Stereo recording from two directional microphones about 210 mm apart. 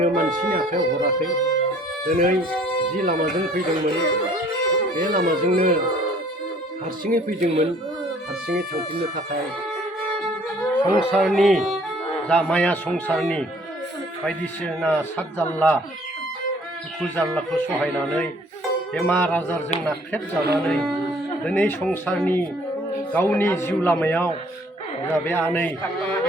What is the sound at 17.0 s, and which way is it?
A man's voice, 5° left (ahead or behind).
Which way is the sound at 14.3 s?
5° left (ahead or behind).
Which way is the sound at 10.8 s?
25° left (ahead or behind).